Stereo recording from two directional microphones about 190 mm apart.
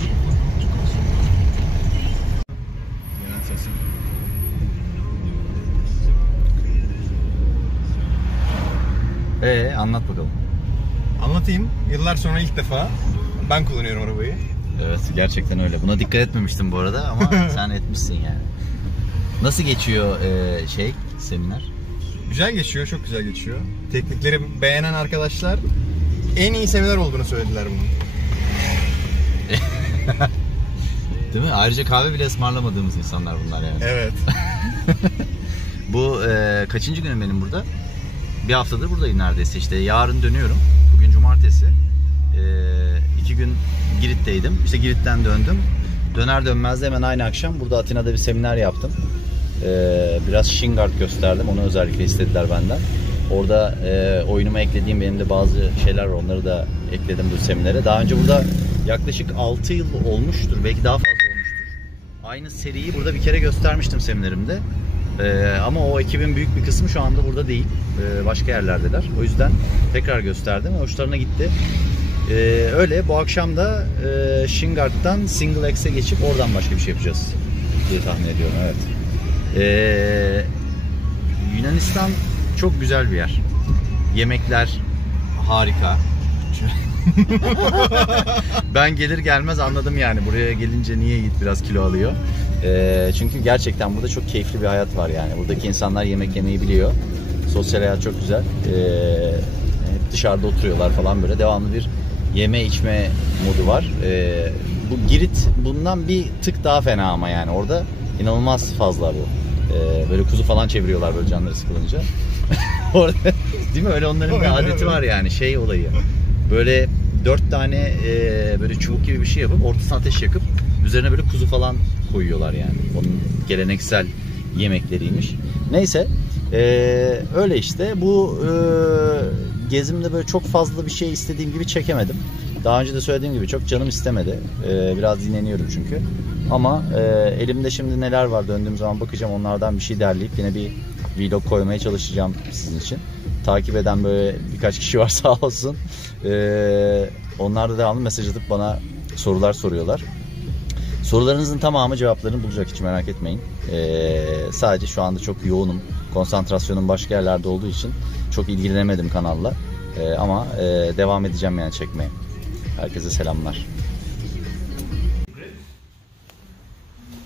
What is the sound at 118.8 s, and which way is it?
Speech, 5° right (ahead or behind).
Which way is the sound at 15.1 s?
45° left (ahead or behind).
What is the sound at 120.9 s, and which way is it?
Speech, centre (ahead or behind).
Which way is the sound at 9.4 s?
20° left (ahead or behind).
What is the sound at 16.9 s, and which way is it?
Speech, centre (ahead or behind).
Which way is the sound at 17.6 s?
10° left (ahead or behind).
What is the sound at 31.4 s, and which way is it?
Speech, 25° left (ahead or behind).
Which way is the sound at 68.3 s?
5° right (ahead or behind).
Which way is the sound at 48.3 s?
5° right (ahead or behind).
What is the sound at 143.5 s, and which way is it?
Speech, centre (ahead or behind).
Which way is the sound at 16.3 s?
10° left (ahead or behind).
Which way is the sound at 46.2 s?
5° right (ahead or behind).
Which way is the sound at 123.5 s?
5° right (ahead or behind).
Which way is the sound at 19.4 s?
25° left (ahead or behind).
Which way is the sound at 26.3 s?
20° right (ahead or behind).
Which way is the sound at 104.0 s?
5° right (ahead or behind).